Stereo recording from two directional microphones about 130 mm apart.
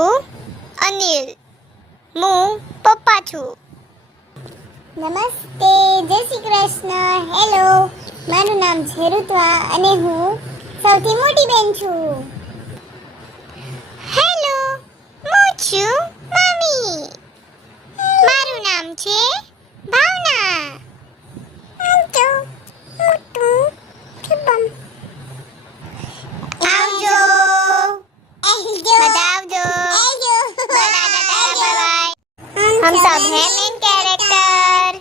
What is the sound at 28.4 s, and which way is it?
Child singing, 50° left (ahead or behind).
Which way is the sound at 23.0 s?
80° left.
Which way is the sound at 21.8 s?
75° left (ahead or behind).